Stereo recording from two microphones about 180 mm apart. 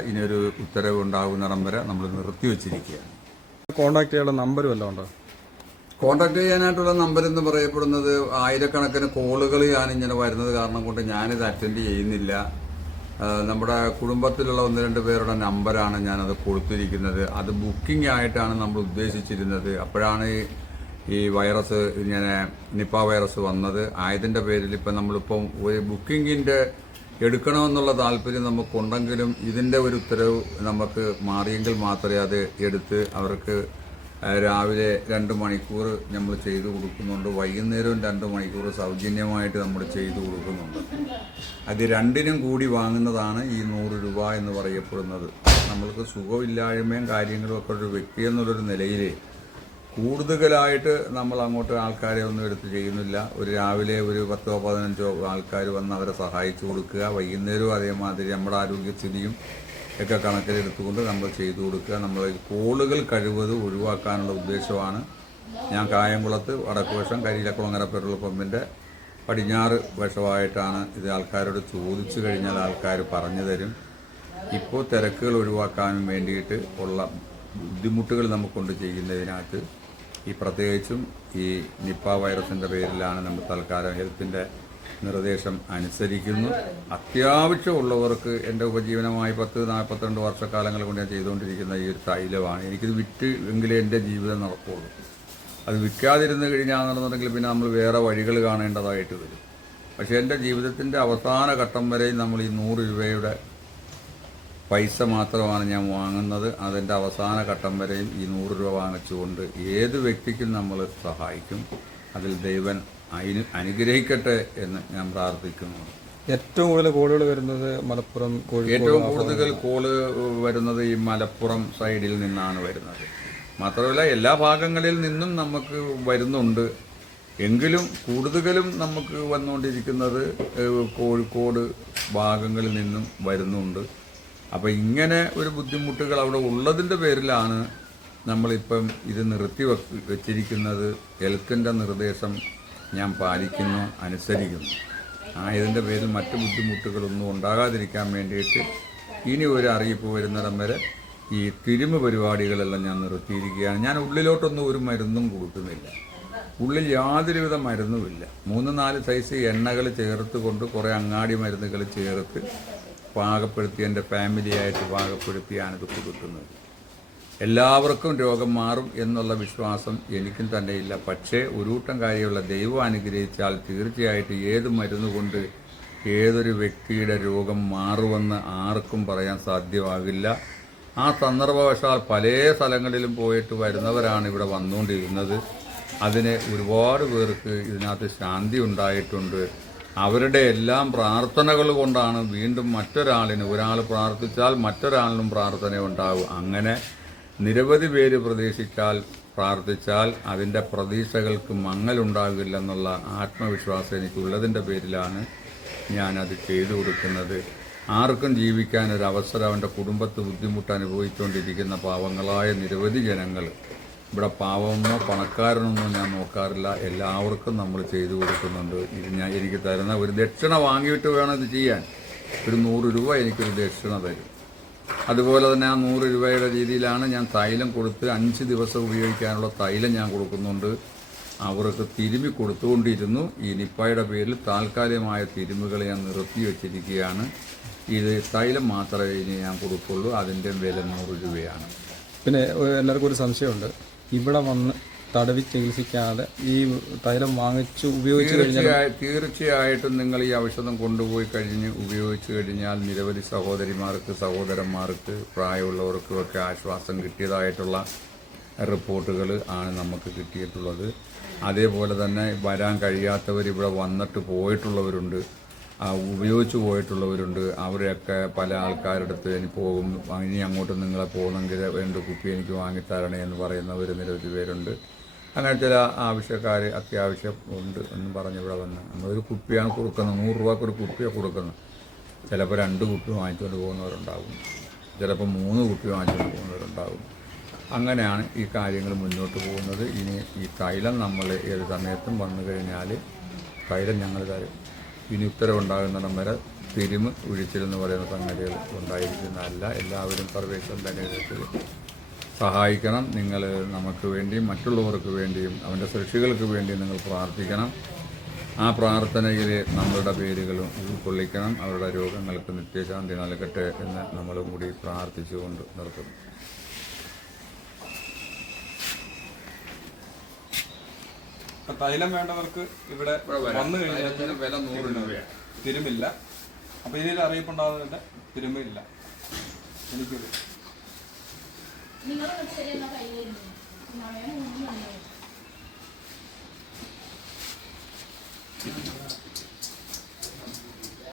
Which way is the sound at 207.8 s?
10° right (ahead or behind).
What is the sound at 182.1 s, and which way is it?
A man's voice, 10° right (ahead or behind).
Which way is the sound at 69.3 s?
15° right (ahead or behind).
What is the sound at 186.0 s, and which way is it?
A man's voice, 5° right (ahead or behind).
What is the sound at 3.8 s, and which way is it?
A man's voice, 20° right (ahead or behind).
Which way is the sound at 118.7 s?
5° right (ahead or behind).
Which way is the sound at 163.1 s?
10° right (ahead or behind).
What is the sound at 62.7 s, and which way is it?
A man's voice, 15° right (ahead or behind).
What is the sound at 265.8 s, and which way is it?
Speech, 10° right (ahead or behind).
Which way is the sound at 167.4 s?
10° right (ahead or behind).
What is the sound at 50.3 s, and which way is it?
A man's voice, 15° right (ahead or behind).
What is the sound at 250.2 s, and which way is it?
Speech, 10° right (ahead or behind).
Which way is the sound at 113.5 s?
10° right (ahead or behind).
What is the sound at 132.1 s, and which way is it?
A man's voice, 10° right (ahead or behind).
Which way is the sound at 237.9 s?
10° right (ahead or behind).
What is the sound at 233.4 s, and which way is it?
Speech, 10° right (ahead or behind).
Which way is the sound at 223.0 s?
10° right (ahead or behind).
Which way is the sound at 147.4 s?
10° right (ahead or behind).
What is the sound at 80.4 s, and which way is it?
Speech, 10° right (ahead or behind).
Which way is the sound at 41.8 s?
15° right (ahead or behind).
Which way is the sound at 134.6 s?
10° right (ahead or behind).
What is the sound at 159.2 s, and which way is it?
A man's voice, 10° right (ahead or behind).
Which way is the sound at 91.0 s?
10° right (ahead or behind).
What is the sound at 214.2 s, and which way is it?
Speech, 10° right (ahead or behind).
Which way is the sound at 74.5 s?
10° right (ahead or behind).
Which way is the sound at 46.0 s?
15° right (ahead or behind).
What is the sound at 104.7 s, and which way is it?
A man's voice, 10° right (ahead or behind).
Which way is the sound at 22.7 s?
10° right (ahead or behind).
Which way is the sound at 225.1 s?
10° right (ahead or behind).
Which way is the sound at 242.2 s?
20° right (ahead or behind).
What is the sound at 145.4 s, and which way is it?
Speech, 10° right (ahead or behind).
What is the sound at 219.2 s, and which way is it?
Speech, 10° right (ahead or behind).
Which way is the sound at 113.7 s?
10° right (ahead or behind).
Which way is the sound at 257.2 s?
10° right (ahead or behind).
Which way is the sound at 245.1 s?
20° right (ahead or behind).